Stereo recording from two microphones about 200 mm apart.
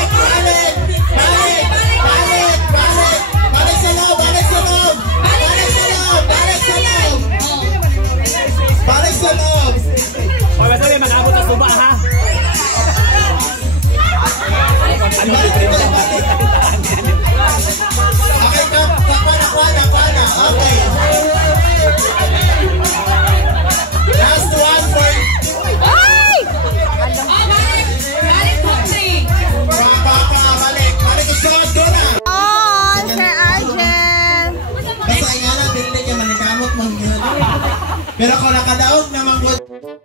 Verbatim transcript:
Balik! Balik! Balik! Balik! Balik sa loob! Balik sa loob! Balik sa loob! Balik sa loob! Balik sa loob! O, basta may mag-abot na suba, ha? Ano okay, kakwana, kwana, kwana. Okay. Last one for... Ay! Balik! Balik po, three. Papa, balik. Balik ko sa doon, ha? Oh, Sir Arjen. Basta nga na, dili ka manikamot, mga pero kung nakadaog na mga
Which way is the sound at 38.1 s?
60° left (ahead or behind).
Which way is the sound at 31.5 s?
50° left (ahead or behind).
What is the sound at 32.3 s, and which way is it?
Child singing, 10° left (ahead or behind).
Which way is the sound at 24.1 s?
50° left (ahead or behind).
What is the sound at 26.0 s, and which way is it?
Music, 25° left (ahead or behind).